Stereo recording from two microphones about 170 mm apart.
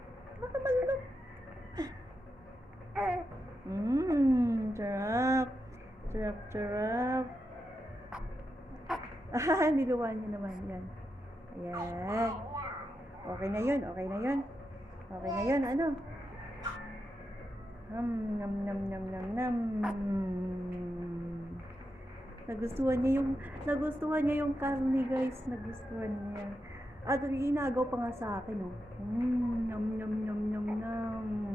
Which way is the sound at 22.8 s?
15° right (ahead or behind).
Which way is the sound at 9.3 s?
15° right (ahead or behind).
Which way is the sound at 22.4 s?
15° right (ahead or behind).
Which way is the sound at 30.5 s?
15° right (ahead or behind).